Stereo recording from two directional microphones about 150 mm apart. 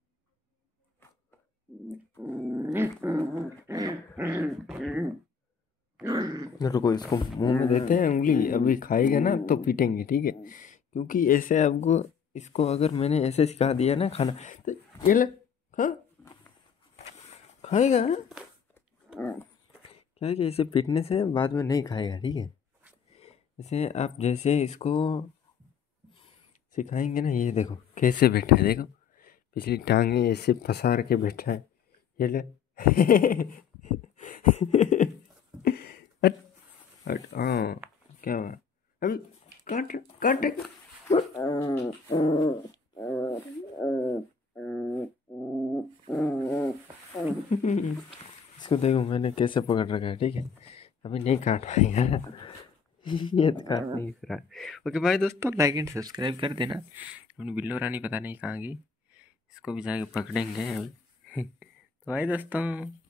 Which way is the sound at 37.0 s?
90° left.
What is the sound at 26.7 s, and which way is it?
Speech, 55° left (ahead or behind).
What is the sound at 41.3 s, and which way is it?
Dog, 25° left (ahead or behind).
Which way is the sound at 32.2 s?
75° left (ahead or behind).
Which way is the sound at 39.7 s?
60° left (ahead or behind).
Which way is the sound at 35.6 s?
90° left.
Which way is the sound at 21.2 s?
30° left (ahead or behind).